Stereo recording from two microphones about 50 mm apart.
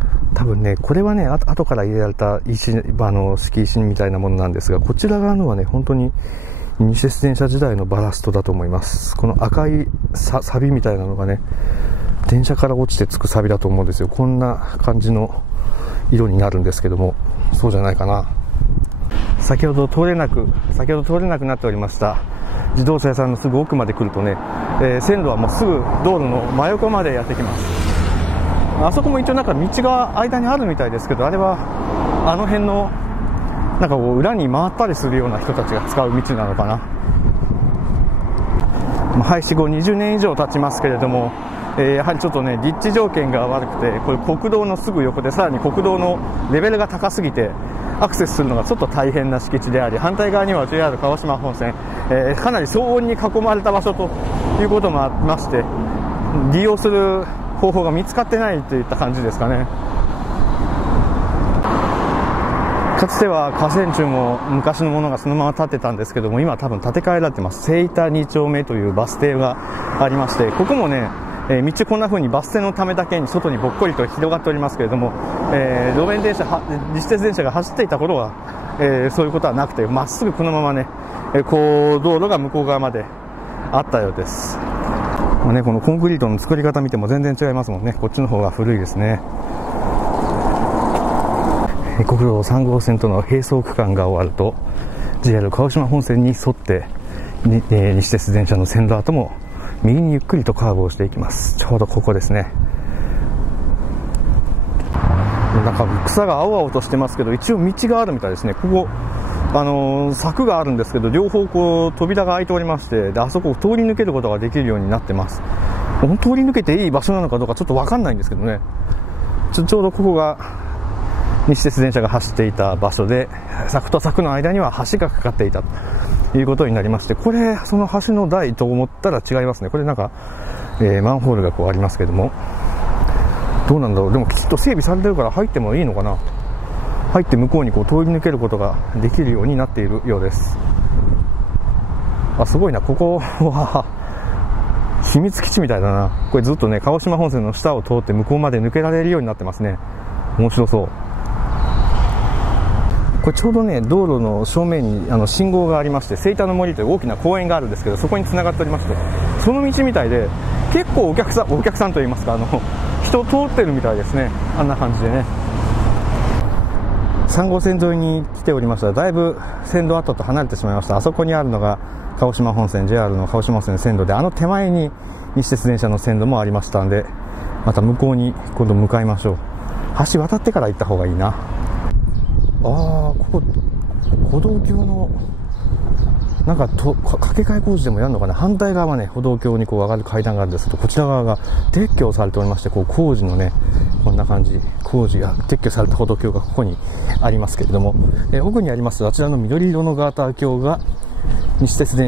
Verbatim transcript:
多分ね、これはね、あ後から入れられた石、あの、敷石みたいなものなんですが、こちら側のはね、本当に西鉄電車時代のバラストだと思います。この赤いさ錆みたいなのがね、電車から落ちてつく錆だと思うんですよ。こんな感じの色になるんですけども、そうじゃないかな。先ほど通れなく、先ほど通れなくなっておりました自動車屋さんのすぐ奥まで来るとね、えー、線路はもうすぐ道路の真横までやってきます。あそこも一応なんか道が間にあるみたいですけど、あれはあの辺のなんかこう裏に回ったりするような人たちが使う道なのかな。廃止後にじゅうねん以上経ちますけれども、えー、やはりちょっとね立地条件が悪くて、これ国道のすぐ横でさらに国道のレベルが高すぎてアクセスするのがちょっと大変な敷地であり、反対側には ジェイアール 川島本線、えー、かなり騒音に囲まれた場所ということもありまして、利用する方法が見つかってないといった感じですかね。かつては河川中も昔のものがそのまま建ってたんですけども、今は多分建て替えられてます。清田に丁目というバス停がありまして、ここもね、えー、道こんな風にバス停のためだけに外にぼっこりと広がっておりますけれども、えー、路面電車、西鉄電車が走っていた頃は、えー、そういうことはなくて、まっすぐこのままね、えー、こう道路が向こう側まであったようです。まあね、このコンクリートの作り方見ても全然違いますもんね。こっちの方が古いですね。国道さん号線との並走区間が終わると ジェイアール 川島本線に沿ってに、えー、西鉄電車の線路跡も右にゆっくりとカーブをしていきます。ちょうどここですね。なんか草が青々としてますけど、一応道があるみたいですね。ここあのー、柵があるんですけど、両方こう扉が開いておりまして、であそこを通り抜けることができるようになってます。通り抜けていい場所なのかどうかちょっと分かんないんですけどね。ちょ、ちょうどここが西鉄電車が走っていた場所で、柵と柵の間には橋がかかっていたということになりまして、これその橋の台と思ったら違いますね。これなんか、えー、マンホールがこうありますけども、どうなんだろう。でもきちっと整備されてるから入ってもいいのかな。入って向こうにこう通り抜けることができるようになっているようです。あ、すごいな。ここは秘密基地みたいだな。これずっとね川島本線の下を通って向こうまで抜けられるようになってますね。面白そう。これちょうどね道路の正面にあの信号がありまして、清田の森という大きな公園があるんですけど、そこに繋がっておりまして、その道みたいで結構お客さんお客さんといいますか、あの人通ってるみたいですね。あんな感じでね。さん号線沿いに来ておりました。だいぶ線路跡と離れてしまいました。あそこにあるのが川島本線 ジェイアール の川島本線線路で、あの手前に西鉄電車の線路もありましたんで、また向こうに今度向かいましょう。橋渡ってから行った方がいいな。ああ、ここ歩道橋のなんかと架け替え工事でもやるのかな。反対側はね歩道橋にこう上がる階段があるんですけど、こちら側が撤去されておりまして、こう工事のねこんな感じ、工事が撤去された歩道橋がここにありますけれども、え奥にありますあちらの緑色のガーター橋が西鉄電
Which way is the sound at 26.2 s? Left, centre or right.
Right.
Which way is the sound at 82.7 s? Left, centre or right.
Right.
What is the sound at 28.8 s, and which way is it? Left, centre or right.
Speech, right.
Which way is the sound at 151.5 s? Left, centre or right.
Left.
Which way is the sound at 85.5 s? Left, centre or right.
Right.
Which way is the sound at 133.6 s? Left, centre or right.
Right.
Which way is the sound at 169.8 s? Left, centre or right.
Right.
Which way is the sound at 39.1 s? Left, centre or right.
Right.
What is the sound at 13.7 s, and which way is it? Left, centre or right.
Speech, right.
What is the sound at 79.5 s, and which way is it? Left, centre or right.
Speech, right.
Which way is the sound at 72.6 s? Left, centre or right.
Right.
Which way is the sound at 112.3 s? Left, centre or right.
Right.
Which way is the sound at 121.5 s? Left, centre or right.
Right.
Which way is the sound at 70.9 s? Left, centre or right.
Right.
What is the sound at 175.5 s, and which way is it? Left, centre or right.
Speech, right.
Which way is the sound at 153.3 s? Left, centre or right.
Right.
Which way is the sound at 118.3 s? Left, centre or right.
Right.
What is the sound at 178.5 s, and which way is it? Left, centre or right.
Speech, right.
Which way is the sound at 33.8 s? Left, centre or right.
Right.